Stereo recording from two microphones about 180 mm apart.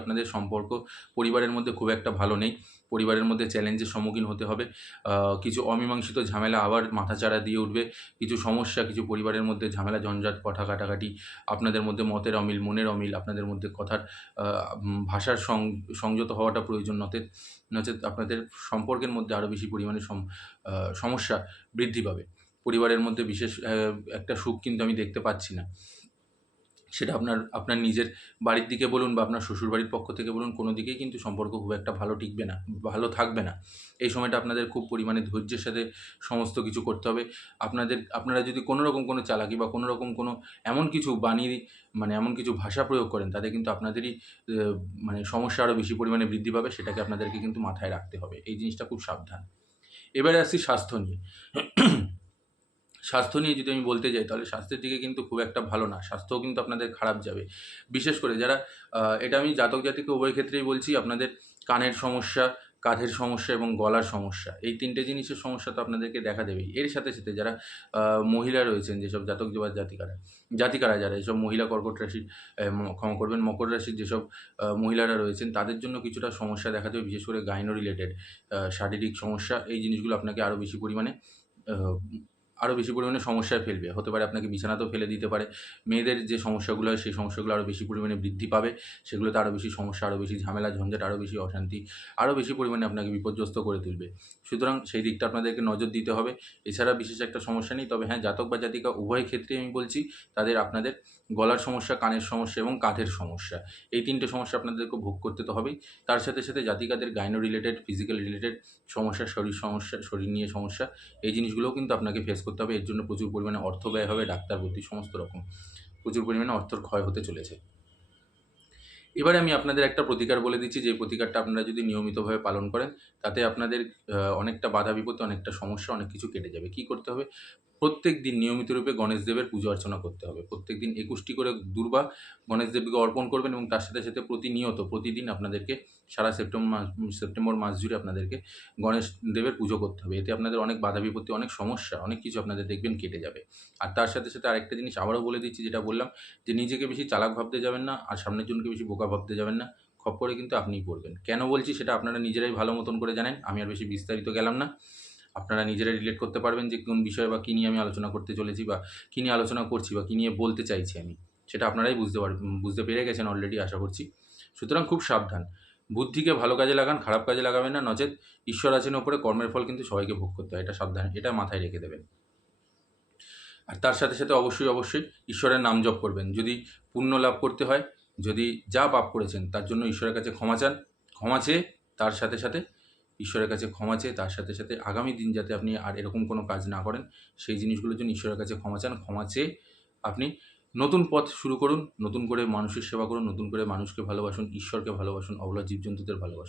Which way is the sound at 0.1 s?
5° right (ahead or behind).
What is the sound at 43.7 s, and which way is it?
Speech, 5° right (ahead or behind).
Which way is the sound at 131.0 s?
5° right (ahead or behind).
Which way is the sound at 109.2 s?
5° right (ahead or behind).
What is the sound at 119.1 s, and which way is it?
Speech, 5° right (ahead or behind).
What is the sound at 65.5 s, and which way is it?
A man's voice, 5° right (ahead or behind).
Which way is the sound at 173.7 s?
5° right (ahead or behind).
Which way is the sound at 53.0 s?
5° right (ahead or behind).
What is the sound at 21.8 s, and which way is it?
Speech, 5° right (ahead or behind).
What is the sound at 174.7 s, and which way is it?
Speech, 5° right (ahead or behind).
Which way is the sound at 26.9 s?
5° right (ahead or behind).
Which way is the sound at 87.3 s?
5° right (ahead or behind).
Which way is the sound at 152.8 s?
5° right (ahead or behind).